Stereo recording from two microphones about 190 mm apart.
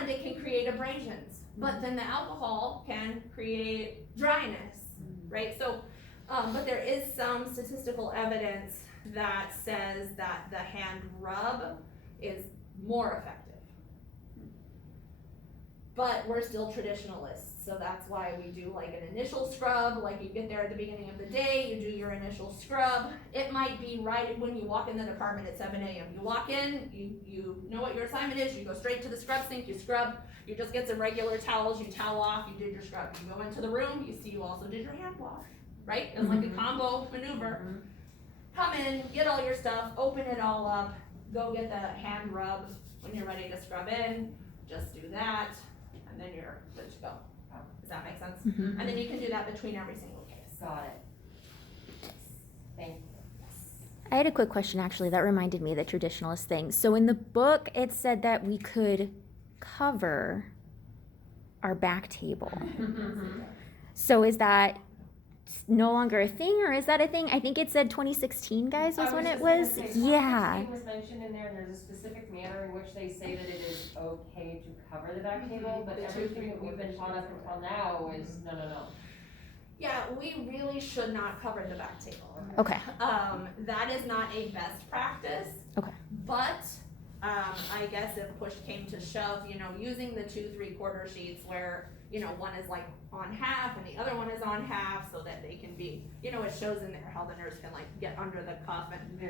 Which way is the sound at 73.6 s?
20° left (ahead or behind).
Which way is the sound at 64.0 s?
15° left (ahead or behind).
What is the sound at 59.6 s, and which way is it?
A woman's voice, 15° left (ahead or behind).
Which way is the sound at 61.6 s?
15° left (ahead or behind).